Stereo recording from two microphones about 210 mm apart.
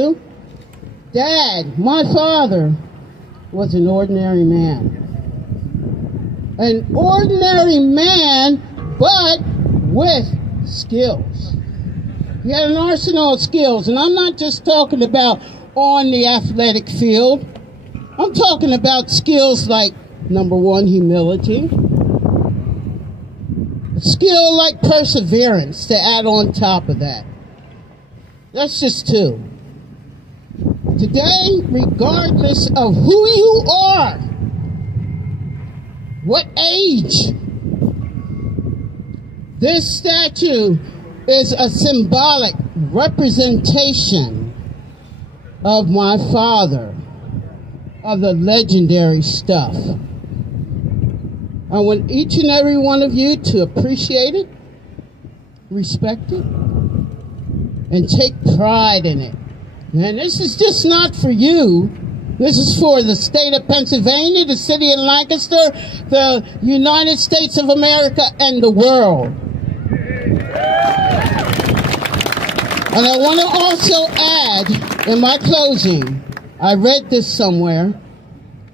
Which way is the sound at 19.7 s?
25° right (ahead or behind).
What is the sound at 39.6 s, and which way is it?
A man's voice, 25° right (ahead or behind).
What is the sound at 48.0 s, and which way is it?
A man's voice, 25° right (ahead or behind).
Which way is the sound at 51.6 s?
25° right (ahead or behind).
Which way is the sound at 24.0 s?
25° right (ahead or behind).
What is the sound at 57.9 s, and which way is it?
A man's voice, 25° right (ahead or behind).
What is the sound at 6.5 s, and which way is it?
A man's voice, 20° right (ahead or behind).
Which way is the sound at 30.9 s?
25° right (ahead or behind).